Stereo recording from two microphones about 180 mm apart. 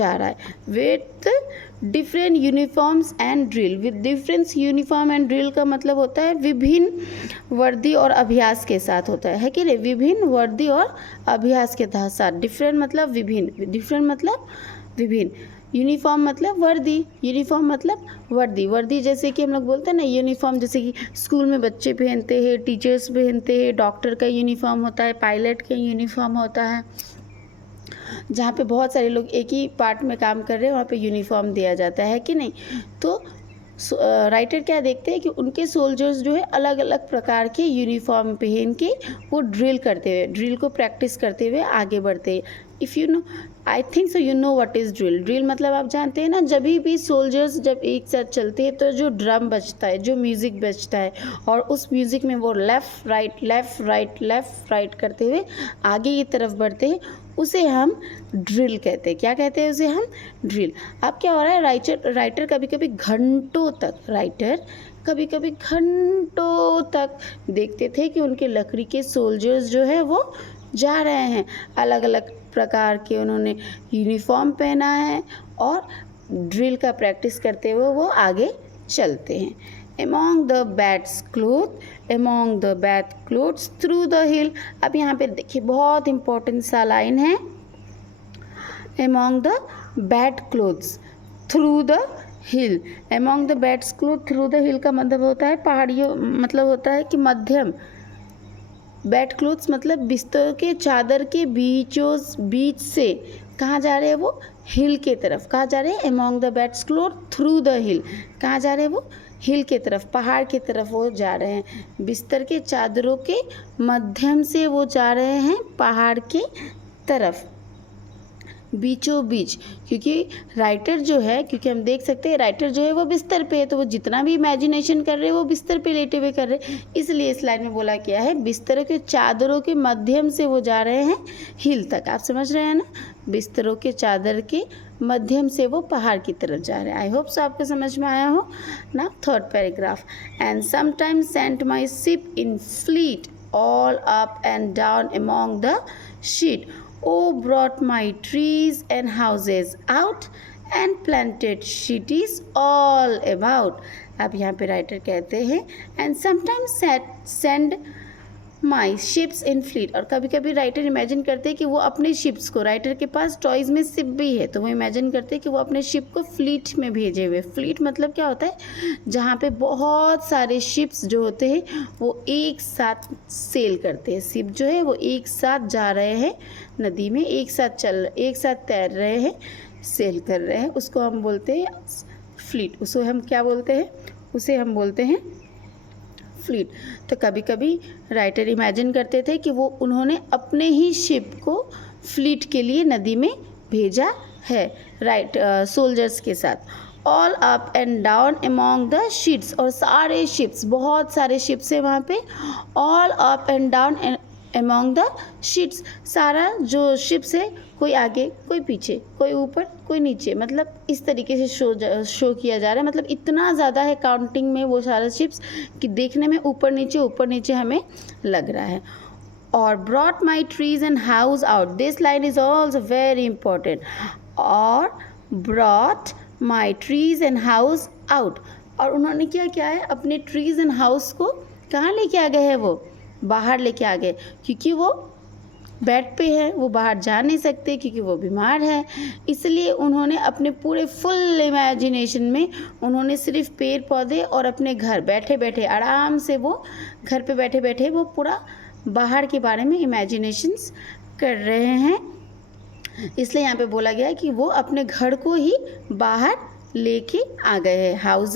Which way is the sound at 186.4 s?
45° left (ahead or behind).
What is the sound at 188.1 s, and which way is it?
A woman's voice, 45° left (ahead or behind).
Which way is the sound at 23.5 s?
45° left (ahead or behind).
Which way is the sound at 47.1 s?
35° left (ahead or behind).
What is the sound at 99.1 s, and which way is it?
A woman's voice, 40° left (ahead or behind).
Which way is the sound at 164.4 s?
45° left (ahead or behind).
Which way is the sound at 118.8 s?
40° left (ahead or behind).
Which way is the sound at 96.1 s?
45° left (ahead or behind).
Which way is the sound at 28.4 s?
35° left (ahead or behind).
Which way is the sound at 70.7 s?
35° left (ahead or behind).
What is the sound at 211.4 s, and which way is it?
A woman's voice, 35° left (ahead or behind).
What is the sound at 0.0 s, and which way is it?
A woman's voice, 40° left (ahead or behind).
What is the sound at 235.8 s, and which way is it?
A woman's voice, 40° left (ahead or behind).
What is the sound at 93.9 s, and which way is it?
Speech, 60° left (ahead or behind).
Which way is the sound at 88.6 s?
50° left (ahead or behind).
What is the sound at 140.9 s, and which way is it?
A woman's voice, 45° left (ahead or behind).